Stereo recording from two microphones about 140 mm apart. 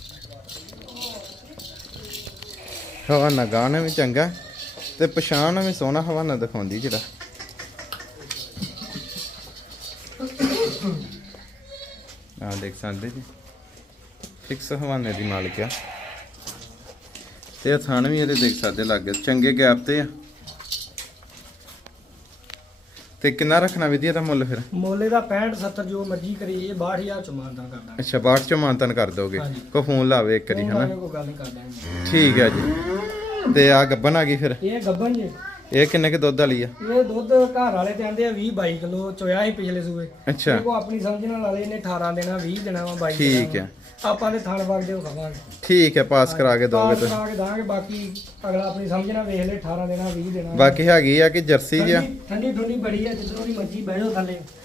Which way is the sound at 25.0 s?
15° right (ahead or behind).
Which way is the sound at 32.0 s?
20° left (ahead or behind).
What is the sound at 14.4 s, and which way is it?
Speech, 15° left (ahead or behind).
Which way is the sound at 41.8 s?
5° left (ahead or behind).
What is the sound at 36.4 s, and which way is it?
Speech, 20° left (ahead or behind).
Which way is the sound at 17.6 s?
25° left (ahead or behind).